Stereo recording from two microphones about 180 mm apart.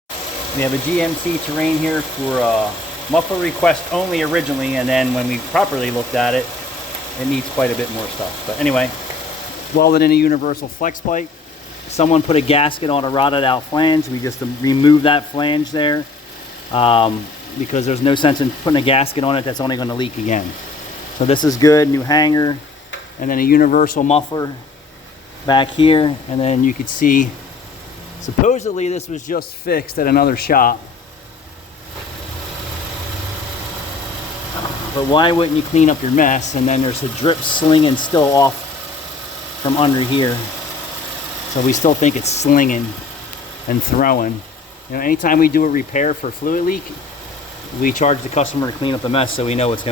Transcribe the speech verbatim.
We have a G M C Terrain here for uh, muffler request only originally, and then when we properly looked at it, it needs quite a bit more stuff. But anyway, welded in a universal flex pipe. Someone put a gasket on a rotted out flange. We just removed that flange there um, because there's no sense in putting a gasket on it that's only going to leak again. So this is good, new hanger, and then a universal muffler back here. And then you could see, supposedly this was just fixed at another shop. But why wouldn't you clean up your mess? And then there's a drip slinging still off from under here. So we still think it's slinging and throwing. You know, anytime we do a repair for fluid leak, we charge the customer to clean up the mess so we know what's going on.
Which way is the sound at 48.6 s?
25° left (ahead or behind).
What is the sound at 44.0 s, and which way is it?
Speech, 50° left (ahead or behind).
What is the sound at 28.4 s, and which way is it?
Speech, 40° left (ahead or behind).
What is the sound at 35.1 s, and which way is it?
Speech, 25° left (ahead or behind).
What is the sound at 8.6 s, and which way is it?
Speech, 5° left (ahead or behind).